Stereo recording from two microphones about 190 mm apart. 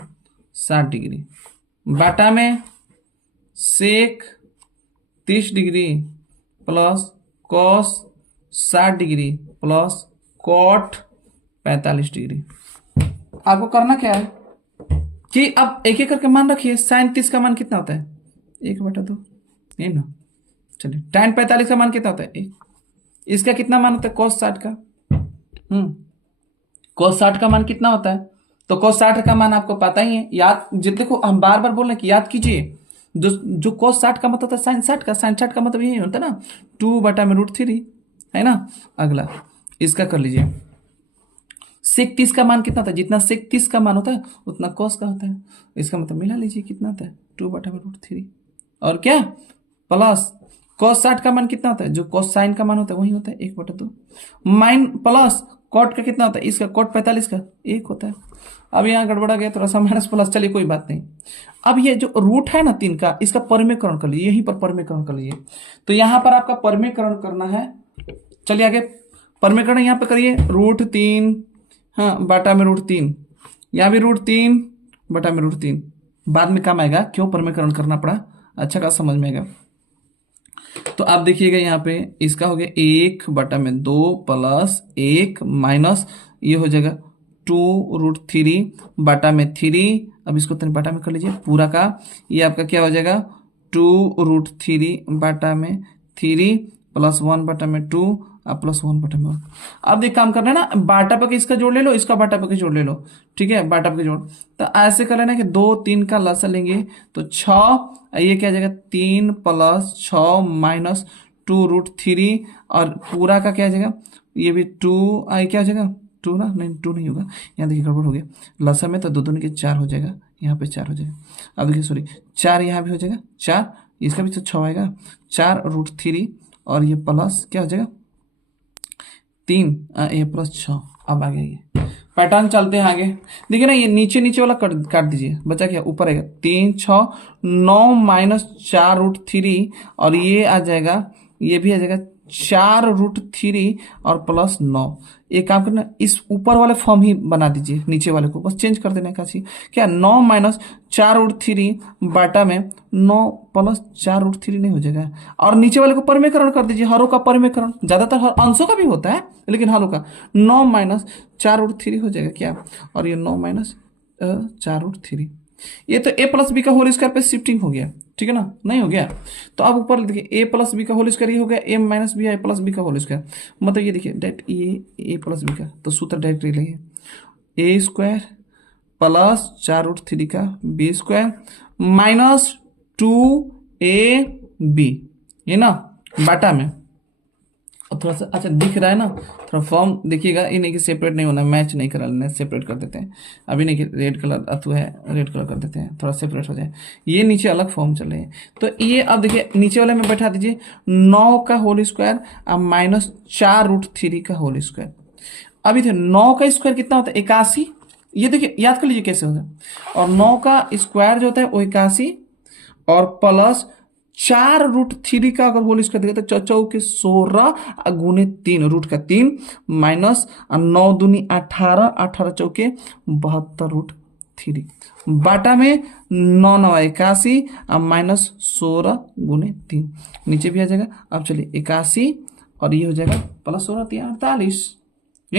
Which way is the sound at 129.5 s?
45° right (ahead or behind).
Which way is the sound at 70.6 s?
50° right (ahead or behind).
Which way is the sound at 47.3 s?
45° right (ahead or behind).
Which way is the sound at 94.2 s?
50° right (ahead or behind).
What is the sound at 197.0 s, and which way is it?
Speech, 45° right (ahead or behind).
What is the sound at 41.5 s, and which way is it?
Speech, 40° right (ahead or behind).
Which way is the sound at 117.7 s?
45° right (ahead or behind).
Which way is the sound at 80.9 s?
50° right (ahead or behind).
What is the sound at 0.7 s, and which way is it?
Speech, 45° right (ahead or behind).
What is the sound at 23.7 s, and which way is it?
Speech, 40° right (ahead or behind).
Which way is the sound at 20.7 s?
45° right (ahead or behind).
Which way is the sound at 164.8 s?
45° right (ahead or behind).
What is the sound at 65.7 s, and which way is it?
Speech, 25° right (ahead or behind).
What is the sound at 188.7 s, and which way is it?
Speech, 45° right (ahead or behind).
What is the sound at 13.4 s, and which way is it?
A woman's voice, 25° right (ahead or behind).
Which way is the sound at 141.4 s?
40° right (ahead or behind).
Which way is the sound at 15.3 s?
45° right (ahead or behind).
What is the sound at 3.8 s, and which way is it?
Speech, 50° right (ahead or behind).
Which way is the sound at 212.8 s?
50° right (ahead or behind).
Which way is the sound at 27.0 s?
35° right (ahead or behind).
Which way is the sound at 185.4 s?
45° right (ahead or behind).